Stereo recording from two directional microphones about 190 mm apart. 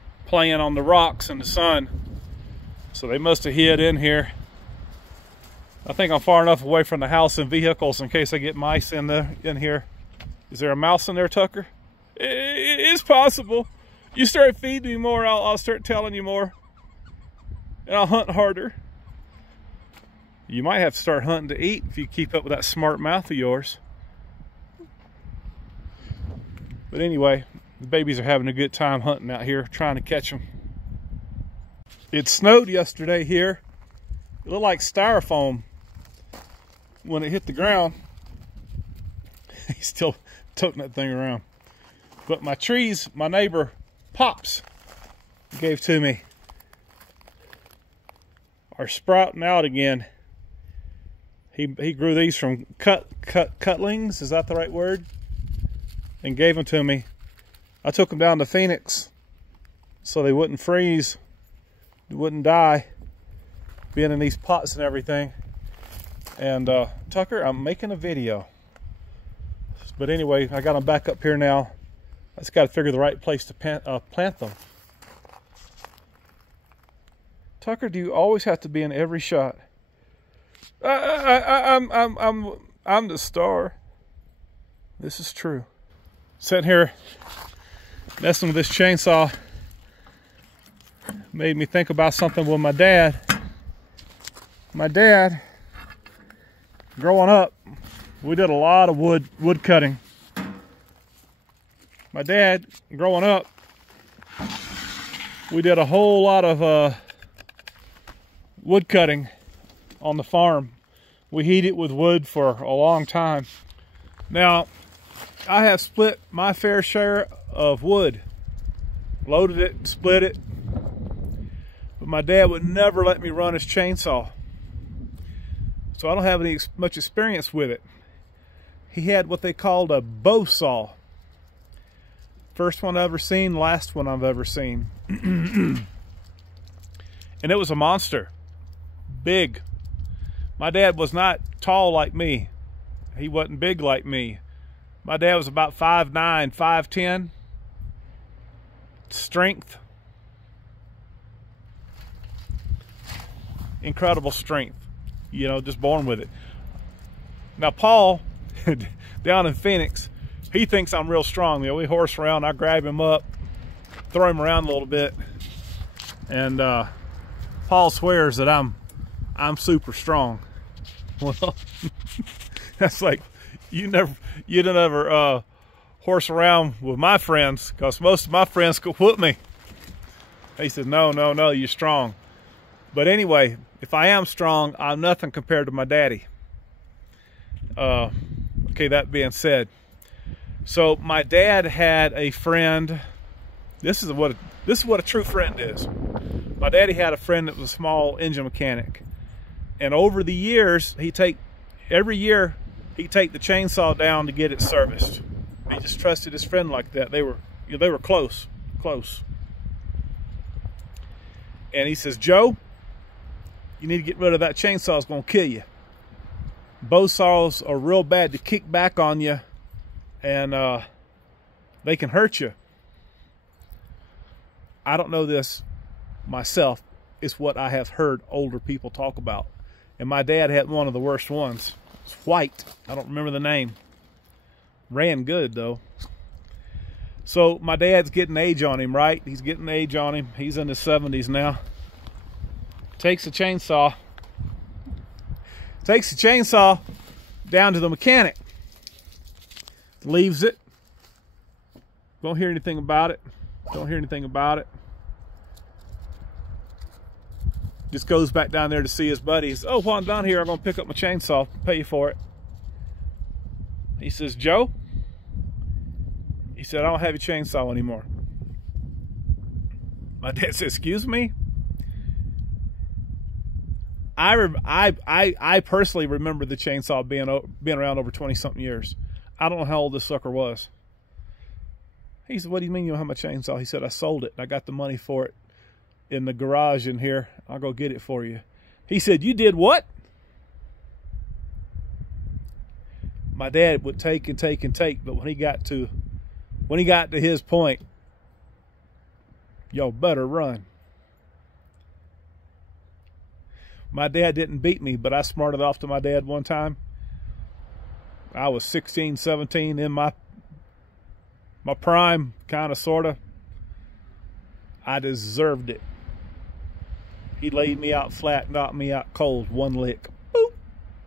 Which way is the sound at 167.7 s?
15° left (ahead or behind).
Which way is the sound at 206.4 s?
15° left (ahead or behind).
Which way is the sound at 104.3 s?
5° left (ahead or behind).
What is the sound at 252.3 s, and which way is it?
Speech, 10° left (ahead or behind).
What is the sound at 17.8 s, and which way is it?
Speech, 10° left (ahead or behind).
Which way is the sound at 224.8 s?
15° left (ahead or behind).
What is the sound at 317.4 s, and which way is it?
A man's voice, 15° left (ahead or behind).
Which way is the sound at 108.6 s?
Centre (ahead or behind).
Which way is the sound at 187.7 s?
5° left (ahead or behind).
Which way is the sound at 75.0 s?
Centre (ahead or behind).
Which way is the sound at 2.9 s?
5° left (ahead or behind).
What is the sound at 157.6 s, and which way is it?
A man's voice, 10° left (ahead or behind).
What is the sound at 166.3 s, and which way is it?
Speech, 20° left (ahead or behind).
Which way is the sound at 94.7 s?
20° left (ahead or behind).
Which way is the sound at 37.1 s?
10° left (ahead or behind).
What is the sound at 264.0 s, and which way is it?
Speech, 5° left (ahead or behind).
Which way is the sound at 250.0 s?
15° left (ahead or behind).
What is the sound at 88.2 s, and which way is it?
Speech, centre (ahead or behind).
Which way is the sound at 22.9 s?
10° left (ahead or behind).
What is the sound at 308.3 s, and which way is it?
A man's voice, 15° left (ahead or behind).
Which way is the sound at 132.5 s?
15° left (ahead or behind).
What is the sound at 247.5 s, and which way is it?
A man's voice, 15° left (ahead or behind).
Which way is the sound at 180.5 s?
10° left (ahead or behind).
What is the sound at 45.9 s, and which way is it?
Speech, 10° left (ahead or behind).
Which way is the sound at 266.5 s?
10° left (ahead or behind).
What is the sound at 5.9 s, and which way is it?
Speech, centre (ahead or behind).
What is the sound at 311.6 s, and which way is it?
A man's voice, 15° left (ahead or behind).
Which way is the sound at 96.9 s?
10° left (ahead or behind).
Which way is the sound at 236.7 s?
10° left (ahead or behind).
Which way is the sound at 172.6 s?
15° left (ahead or behind).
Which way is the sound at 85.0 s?
Centre (ahead or behind).